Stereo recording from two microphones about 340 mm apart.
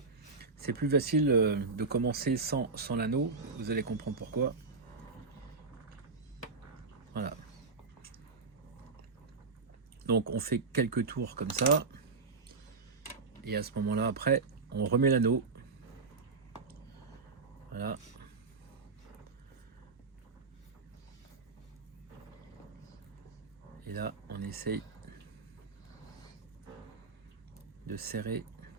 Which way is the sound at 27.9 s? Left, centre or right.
Right.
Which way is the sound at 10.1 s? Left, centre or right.
Right.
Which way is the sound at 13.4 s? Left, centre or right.
Right.